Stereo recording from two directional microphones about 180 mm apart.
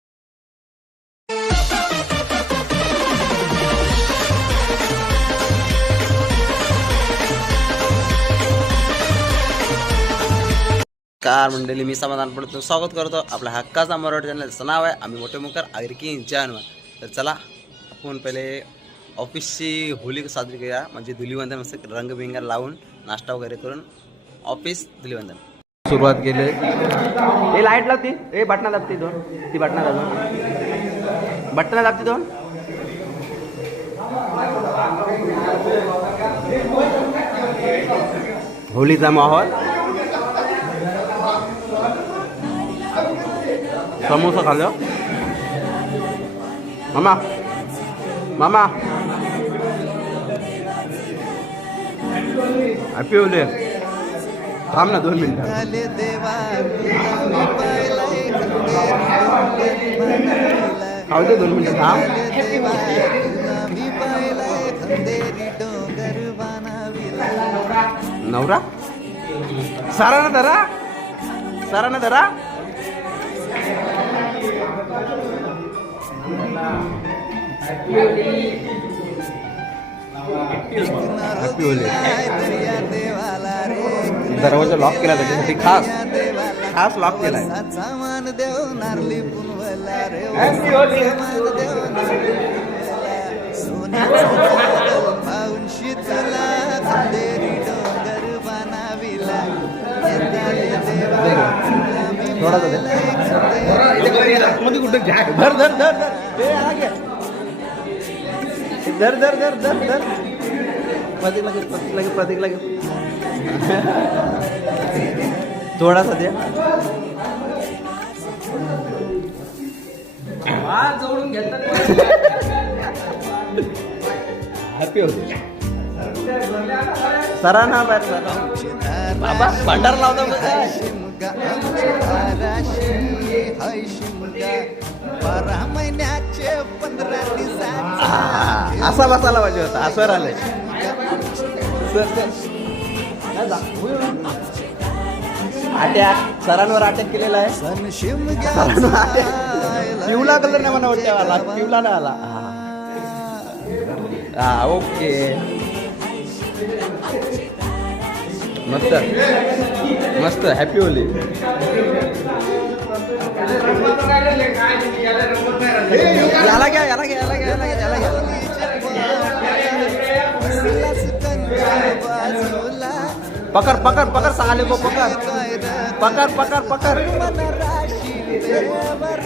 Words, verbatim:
Car मंडळी, मी समाधान पडतो स्वागत करतो आपल्या हक्काचा मराठी चॅनलचं नाव आहे आम्ही मोठे मुकर आगरकी जानवर. तर चला आपण पहिले ऑफिसची होली साजरी करूया, म्हणजे धुलीवंदन मस्त रंगबिंग लावून नाश्ता वगैरे करून ऑफिस धुलीवंदन सुरुवात केली. हे लाईट लावती, हे बटना दाबती दोन, ती बटना दाबून बटना दाबती दोन. होलीचा माहोल, समोसा खाल्लं मामा मामा हॅपी होली. थांब ना दोन मिनिटं. खाऊ दे दोन मिनिटं थांब. नवरा सारा ना धरा, सारा ना धरा. दरवाजा लॉक केला त्याच्यासाठी, खास खास लॉक केलाय. धर धर धर धर धर धर धर धर प्रतीक लगे प्रतीक लगे प्रतीक लगे थोड़ा सा द्या. जोडून घेतलं. हॅपी होती सरा ना बाहेर सरा बाबा भंडार लावता बारा महिन्याचे पंधरा दिवसात असा बसायला पाहिजे होता. असं आलंय अटॅक, सरांवर अटॅक केलेला आहे. सरांवर अटॅक पिवला कलर नाही म्हणा वाटतं आला, पिवला नाही आला. हा ओके मस्त मस्त. Happy Holy. याला घ्या याला घ्या याला घ्या याला घ्या याला घ्या. पकड पकड पकड सांगाले को पकड पकड पकड पकड.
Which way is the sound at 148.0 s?
Centre (ahead or behind).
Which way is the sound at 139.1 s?
15° right (ahead or behind).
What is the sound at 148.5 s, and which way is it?
Speech, 20° right (ahead or behind).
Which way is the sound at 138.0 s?
20° right (ahead or behind).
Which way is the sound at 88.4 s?
Centre (ahead or behind).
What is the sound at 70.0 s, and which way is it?
Speech, 10° right (ahead or behind).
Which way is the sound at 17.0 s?
Centre (ahead or behind).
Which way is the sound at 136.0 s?
Centre (ahead or behind).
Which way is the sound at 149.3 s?
Centre (ahead or behind).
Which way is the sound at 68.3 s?
5° left (ahead or behind).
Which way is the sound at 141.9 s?
10° right (ahead or behind).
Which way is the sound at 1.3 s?
Centre (ahead or behind).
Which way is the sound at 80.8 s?
Centre (ahead or behind).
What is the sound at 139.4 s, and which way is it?
Speech, centre (ahead or behind).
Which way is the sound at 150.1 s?
20° right (ahead or behind).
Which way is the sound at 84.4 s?
20° left (ahead or behind).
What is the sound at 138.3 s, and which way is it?
Music, 5° right (ahead or behind).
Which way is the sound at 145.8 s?
15° right (ahead or behind).